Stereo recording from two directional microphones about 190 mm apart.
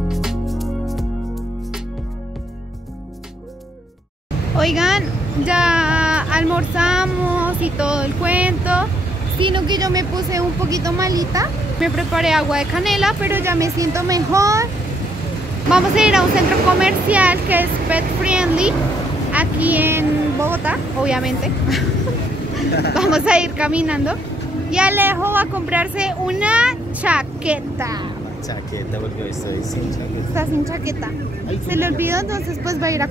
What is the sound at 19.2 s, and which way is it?
Speech, 10° right (ahead or behind).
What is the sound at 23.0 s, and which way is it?
Speech, 5° right (ahead or behind).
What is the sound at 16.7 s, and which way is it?
Vehicle, 5° right (ahead or behind).